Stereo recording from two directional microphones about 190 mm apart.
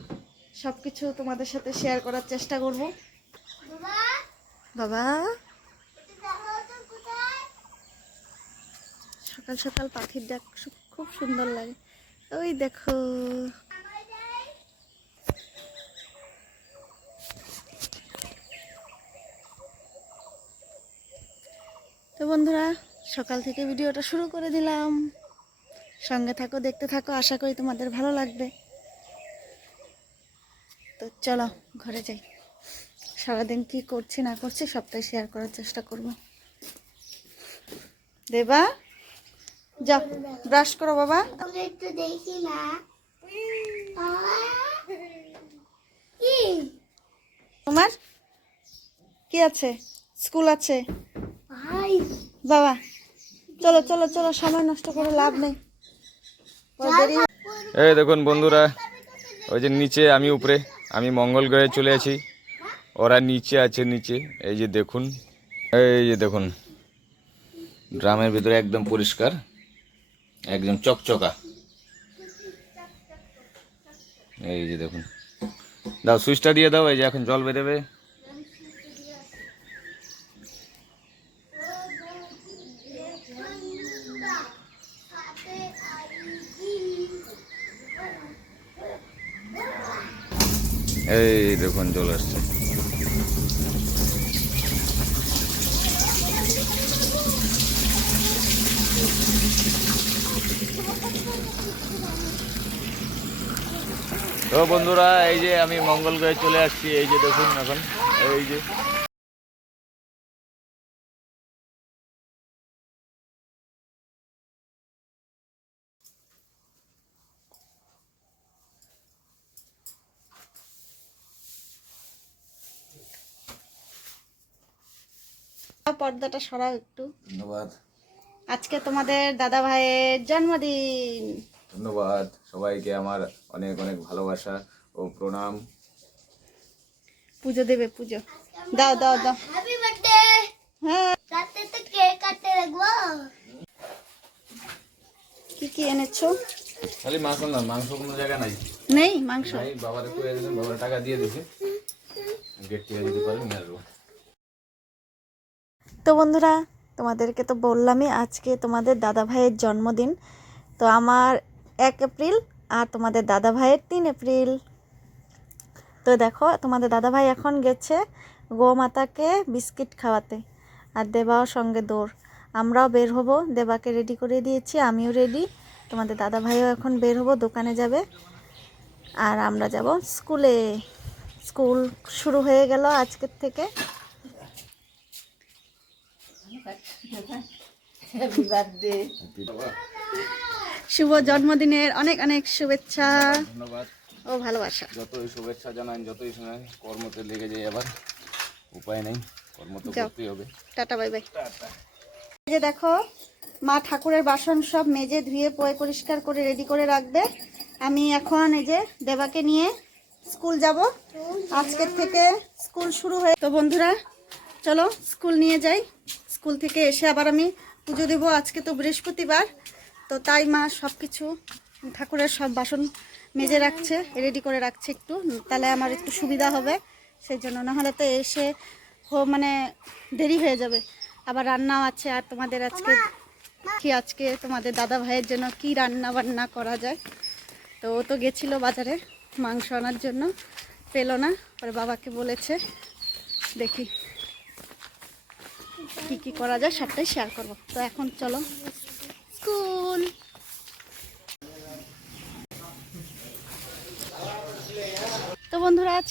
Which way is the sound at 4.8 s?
15° left (ahead or behind).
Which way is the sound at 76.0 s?
10° left (ahead or behind).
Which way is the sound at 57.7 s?
5° left (ahead or behind).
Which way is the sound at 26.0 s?
10° left (ahead or behind).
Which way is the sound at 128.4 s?
Centre (ahead or behind).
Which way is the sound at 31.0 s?
10° left (ahead or behind).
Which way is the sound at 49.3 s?
10° right (ahead or behind).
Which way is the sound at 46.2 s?
45° right (ahead or behind).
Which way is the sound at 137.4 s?
5° left (ahead or behind).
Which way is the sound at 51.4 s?
Centre (ahead or behind).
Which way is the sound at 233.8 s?
Centre (ahead or behind).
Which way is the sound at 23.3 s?
5° left (ahead or behind).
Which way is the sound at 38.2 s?
5° left (ahead or behind).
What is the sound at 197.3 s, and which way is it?
A woman's voice, centre (ahead or behind).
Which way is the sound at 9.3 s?
10° left (ahead or behind).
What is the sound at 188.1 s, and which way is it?
A woman's voice, centre (ahead or behind).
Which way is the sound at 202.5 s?
5° left (ahead or behind).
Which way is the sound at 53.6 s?
5° left (ahead or behind).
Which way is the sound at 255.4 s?
5° left (ahead or behind).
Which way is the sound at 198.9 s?
15° left (ahead or behind).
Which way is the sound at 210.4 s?
10° left (ahead or behind).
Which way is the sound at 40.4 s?
5° left (ahead or behind).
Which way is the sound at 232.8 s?
15° left (ahead or behind).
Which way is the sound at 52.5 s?
5° right (ahead or behind).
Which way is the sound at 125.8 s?
Centre (ahead or behind).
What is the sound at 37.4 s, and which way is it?
Mouse, 15° left (ahead or behind).